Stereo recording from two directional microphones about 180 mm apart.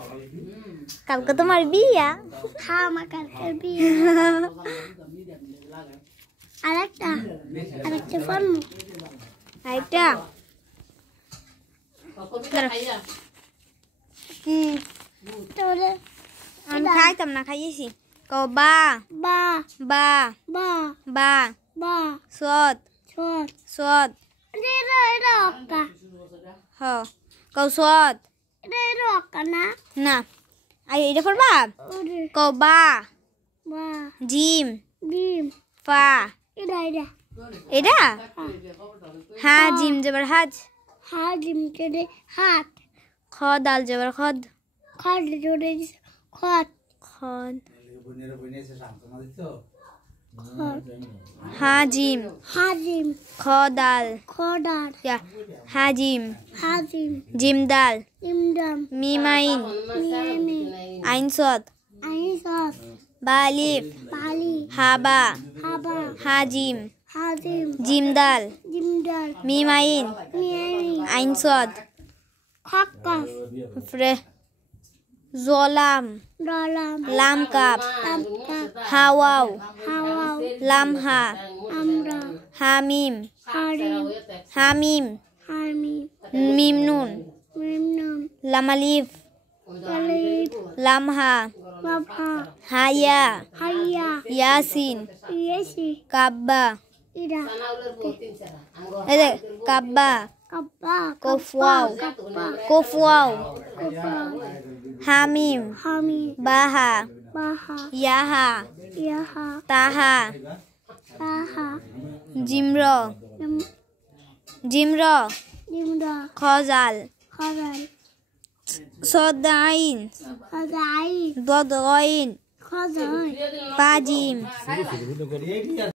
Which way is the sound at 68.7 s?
15° left (ahead or behind).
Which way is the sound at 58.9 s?
5° left (ahead or behind).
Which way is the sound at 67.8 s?
Centre (ahead or behind).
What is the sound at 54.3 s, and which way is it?
Speech, 15° left (ahead or behind).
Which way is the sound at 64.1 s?
15° left (ahead or behind).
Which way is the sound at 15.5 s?
30° left (ahead or behind).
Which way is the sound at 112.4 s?
Centre (ahead or behind).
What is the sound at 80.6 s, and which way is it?
A child's voice, 5° right (ahead or behind).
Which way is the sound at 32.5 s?
15° right (ahead or behind).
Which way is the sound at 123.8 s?
20° right (ahead or behind).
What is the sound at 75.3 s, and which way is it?
A child's voice, centre (ahead or behind).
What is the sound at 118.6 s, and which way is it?
A woman's voice, 25° right (ahead or behind).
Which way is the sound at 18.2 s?
10° left (ahead or behind).